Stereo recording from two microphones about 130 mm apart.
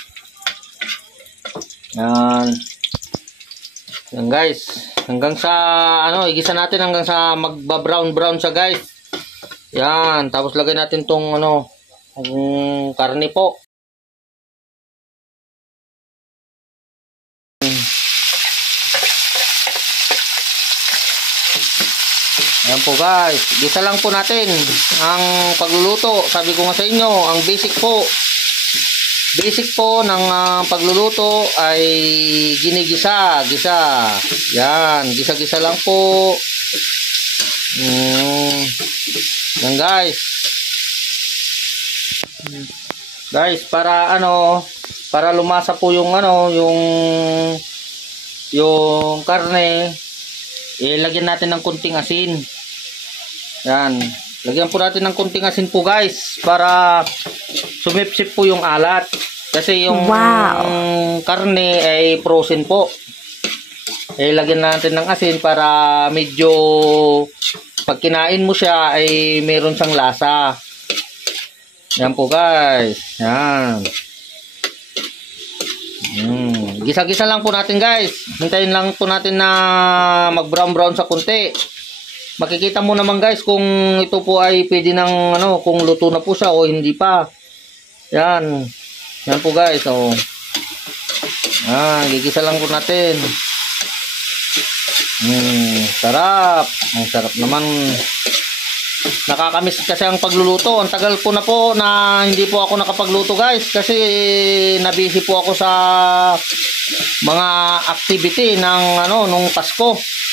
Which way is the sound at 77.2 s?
Centre (ahead or behind).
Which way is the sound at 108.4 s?
Centre (ahead or behind).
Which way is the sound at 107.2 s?
10° right (ahead or behind).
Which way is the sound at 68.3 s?
5° left (ahead or behind).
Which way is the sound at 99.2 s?
10° right (ahead or behind).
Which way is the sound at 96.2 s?
Centre (ahead or behind).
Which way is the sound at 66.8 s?
20° right (ahead or behind).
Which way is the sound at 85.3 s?
15° right (ahead or behind).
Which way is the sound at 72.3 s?
5° left (ahead or behind).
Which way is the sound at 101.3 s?
Centre (ahead or behind).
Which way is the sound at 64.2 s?
Centre (ahead or behind).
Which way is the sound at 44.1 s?
25° right (ahead or behind).